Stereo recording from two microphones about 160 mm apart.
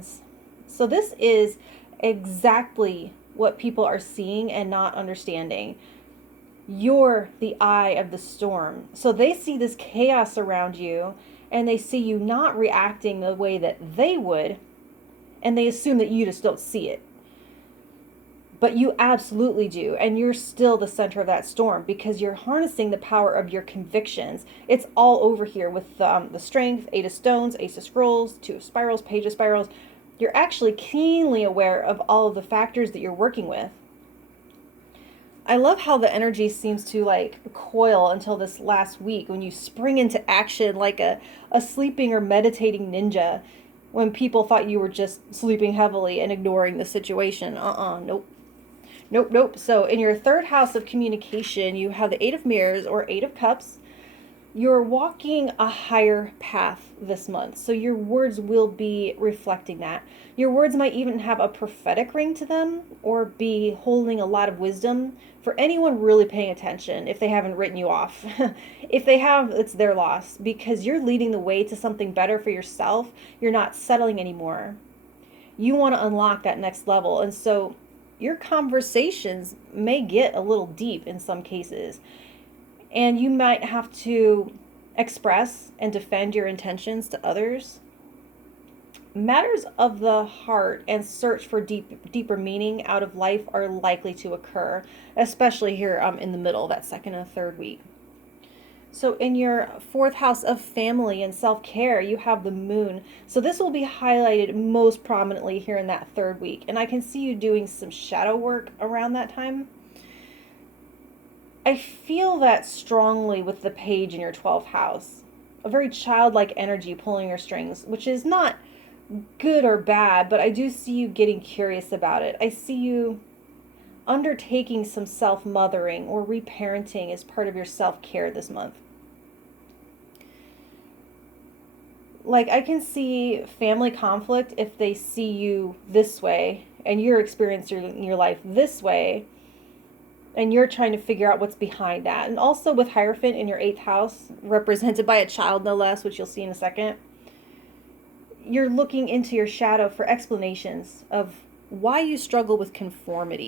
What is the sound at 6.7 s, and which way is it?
A woman's voice, 45° right (ahead or behind).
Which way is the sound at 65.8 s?
45° right (ahead or behind).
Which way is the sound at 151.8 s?
35° right (ahead or behind).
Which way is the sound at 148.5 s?
45° right (ahead or behind).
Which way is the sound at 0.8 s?
50° right (ahead or behind).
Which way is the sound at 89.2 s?
45° right (ahead or behind).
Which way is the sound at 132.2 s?
40° right (ahead or behind).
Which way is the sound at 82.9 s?
45° right (ahead or behind).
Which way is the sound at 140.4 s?
40° right (ahead or behind).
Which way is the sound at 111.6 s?
40° right (ahead or behind).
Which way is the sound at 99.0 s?
45° right (ahead or behind).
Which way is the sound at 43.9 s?
45° right (ahead or behind).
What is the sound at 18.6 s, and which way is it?
A woman's voice, 45° right (ahead or behind).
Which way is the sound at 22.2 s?
45° right (ahead or behind).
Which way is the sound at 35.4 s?
45° right (ahead or behind).